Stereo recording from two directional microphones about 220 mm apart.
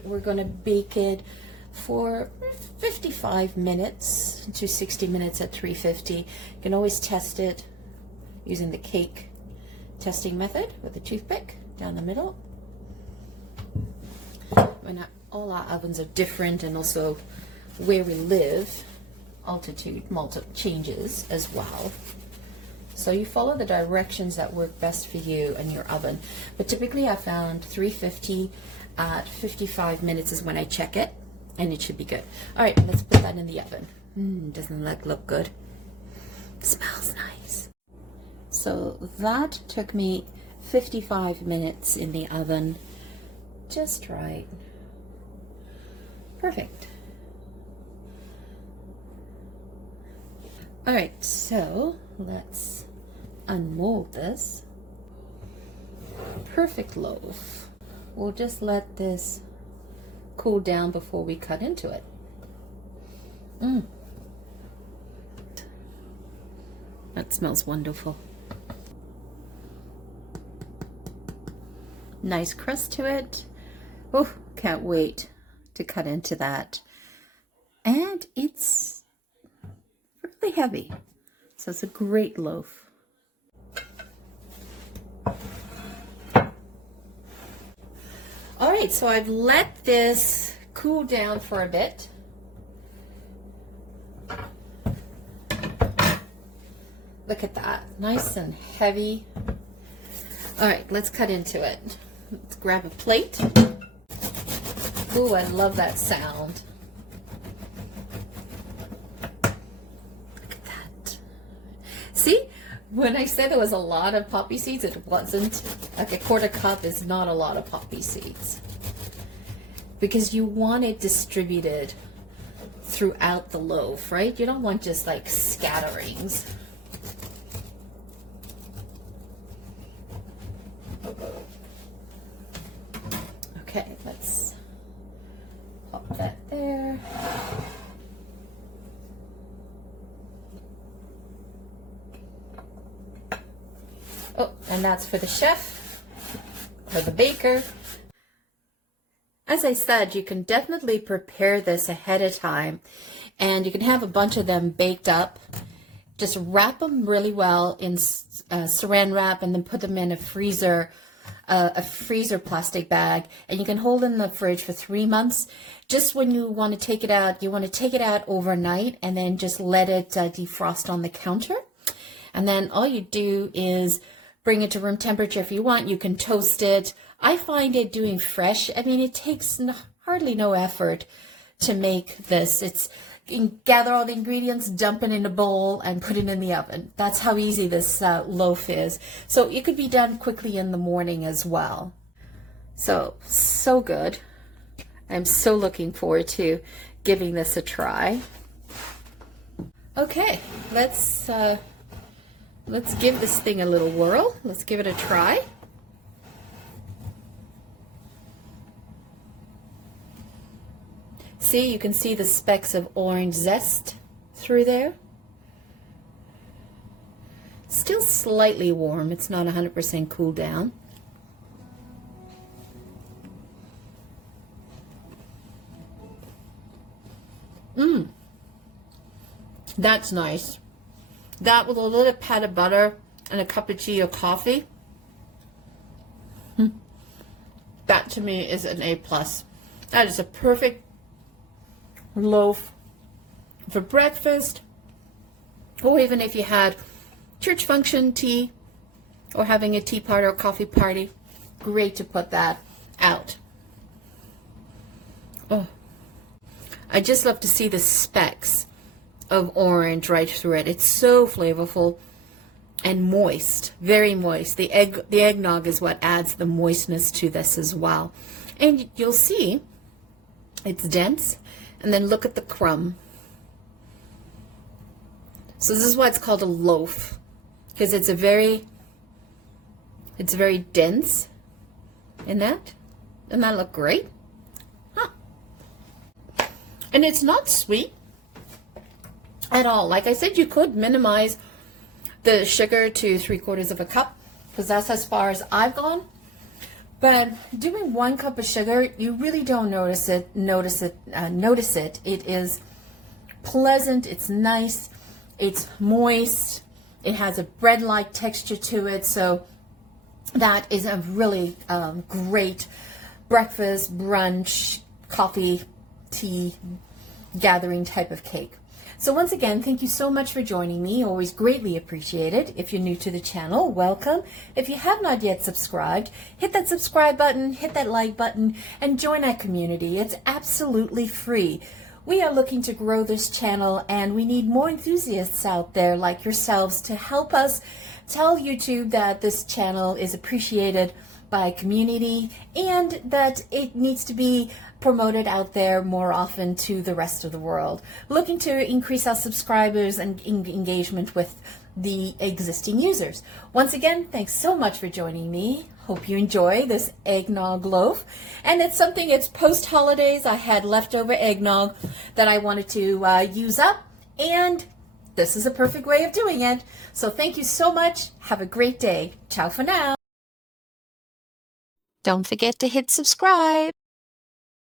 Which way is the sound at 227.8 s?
25° right (ahead or behind).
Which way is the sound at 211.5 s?
35° right (ahead or behind).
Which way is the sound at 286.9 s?
35° right (ahead or behind).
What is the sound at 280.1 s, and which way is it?
Speech, 45° right (ahead or behind).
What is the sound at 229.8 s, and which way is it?
A woman's voice, 25° right (ahead or behind).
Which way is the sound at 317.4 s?
15° right (ahead or behind).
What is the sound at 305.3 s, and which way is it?
A woman's voice, 15° right (ahead or behind).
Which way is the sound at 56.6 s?
50° right (ahead or behind).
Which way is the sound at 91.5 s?
45° right (ahead or behind).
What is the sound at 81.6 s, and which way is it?
Speech, 10° right (ahead or behind).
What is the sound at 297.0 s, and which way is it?
A woman's voice, 25° right (ahead or behind).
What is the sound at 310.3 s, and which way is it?
A woman's voice, 15° right (ahead or behind).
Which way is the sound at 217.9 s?
40° right (ahead or behind).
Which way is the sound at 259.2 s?
45° right (ahead or behind).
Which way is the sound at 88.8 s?
60° right (ahead or behind).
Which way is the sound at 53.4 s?
50° right (ahead or behind).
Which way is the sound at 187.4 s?
20° right (ahead or behind).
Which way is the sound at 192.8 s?
5° right (ahead or behind).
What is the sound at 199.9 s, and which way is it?
A woman's voice, 30° right (ahead or behind).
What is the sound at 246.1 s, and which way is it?
A woman's voice, 45° right (ahead or behind).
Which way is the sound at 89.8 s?
35° right (ahead or behind).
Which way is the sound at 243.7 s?
30° right (ahead or behind).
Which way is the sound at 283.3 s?
40° right (ahead or behind).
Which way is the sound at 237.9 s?
30° right (ahead or behind).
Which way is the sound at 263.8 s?
45° right (ahead or behind).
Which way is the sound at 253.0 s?
35° right (ahead or behind).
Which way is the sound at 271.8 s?
40° right (ahead or behind).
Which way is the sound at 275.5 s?
45° right (ahead or behind).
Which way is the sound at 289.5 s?
25° right (ahead or behind).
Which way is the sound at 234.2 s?
40° right (ahead or behind).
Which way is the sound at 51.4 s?
55° right (ahead or behind).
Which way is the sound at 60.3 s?
45° right (ahead or behind).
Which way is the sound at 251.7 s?
15° right (ahead or behind).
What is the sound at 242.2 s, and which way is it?
Speech, 10° right (ahead or behind).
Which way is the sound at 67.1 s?
45° right (ahead or behind).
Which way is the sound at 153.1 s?
20° right (ahead or behind).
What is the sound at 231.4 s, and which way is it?
A woman's voice, 35° right (ahead or behind).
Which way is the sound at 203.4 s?
35° right (ahead or behind).